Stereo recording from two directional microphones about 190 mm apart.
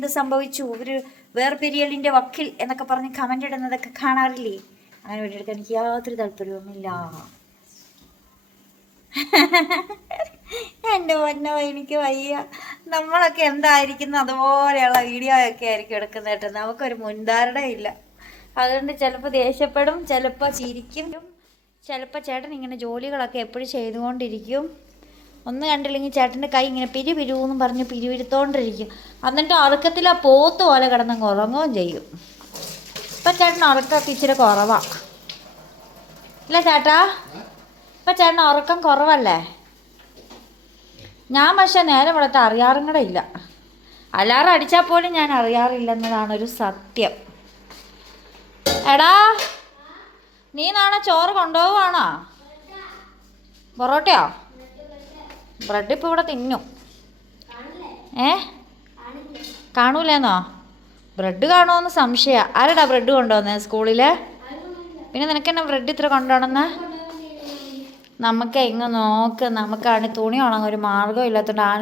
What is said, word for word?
ഇത് സംഭവിച്ചു, ഒരു വേർപിരിയലിൻ്റെ വക്കിൽ എന്നൊക്കെ പറഞ്ഞ് കമൻ്റ് ഇടുന്നതൊക്കെ കാണാറില്ലേ? അങ്ങനെ വീഡിയോ എടുക്കാൻ എനിക്ക് യാതൊരു താല്പര്യവുമില്ല. എൻ്റെ പൊന്നോ എനിക്ക് വയ്യ. നമ്മളൊക്കെ എന്തായിരിക്കുന്നു അതുപോലെയുള്ള വീഡിയോ ഒക്കെ ആയിരിക്കും എടുക്കുന്നത് കേട്ടോ. നമുക്കൊരു മുൻധാരണ ഇല്ല. അതുകൊണ്ട് ചിലപ്പോൾ ദേഷ്യപ്പെടും, ചിലപ്പോൾ ചിരിക്കും, ചിലപ്പോൾ ചേട്ടൻ ഇങ്ങനെ ജോലികളൊക്കെ എപ്പോഴും ചെയ്തുകൊണ്ടിരിക്കും. ഒന്ന് കണ്ടില്ലെങ്കിൽ ചേട്ടൻ്റെ കൈ ഇങ്ങനെ പിരി പിരിവെന്നും പറഞ്ഞ് പിരിവിരുത്തോണ്ടിരിക്കും. എന്നിട്ട് ഉറക്കത്തിൽ ആ പോത്ത് പോലെ കിടന്നങ്ങ് ഉറങ്ങുകയും ചെയ്യും. ഇപ്പം ചേട്ടൻ ഉറക്കമൊക്കെ ഇച്ചിരി കുറവാണ് ഇല്ല ചേട്ടാ? ഇപ്പം ചേട്ടൻ ഉറക്കം കുറവല്ലേ? ഞാൻ പക്ഷേ നേരെ വളർത്ത അറിയാറും കൂടെ ഇല്ല. അലാറം അടിച്ചാൽ പോലും ഞാൻ അറിയാറില്ലെന്നതാണൊരു സത്യം. എടാ നീ നാളെ ചോറ് കൊണ്ടുപോവാണോ? പൊറോട്ടയോ? ബ്രെഡ് ഇപ്പോൾ ഇവിടെ തിന്നും. ഏ കാണൂലേന്നോ? ബ്രെഡ് കാണുമോയെന്ന് സംശയമാണ്. ആരടാ ബ്രെഡ് കൊണ്ടുവന്നേ സ്കൂളിൽ? പിന്നെ നിനക്കെന്നെ ബ്രെഡ് ഇത്ര കൊണ്ടുപോകണമെന്ന്? നമുക്ക് എങ്ങ് നോക്ക്, നമുക്കാണ് തുണി ഉണങ്ങാൻ ഒരു മാർഗ്ഗം ഇല്ലാത്തതുകൊണ്ട്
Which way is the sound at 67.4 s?
Centre (ahead or behind).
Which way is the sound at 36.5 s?
15° left (ahead or behind).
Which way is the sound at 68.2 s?
Centre (ahead or behind).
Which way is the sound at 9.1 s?
Centre (ahead or behind).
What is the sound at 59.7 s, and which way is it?
A woman's voice, 5° left (ahead or behind).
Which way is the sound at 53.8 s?
10° right (ahead or behind).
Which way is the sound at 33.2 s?
15° left (ahead or behind).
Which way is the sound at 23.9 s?
5° left (ahead or behind).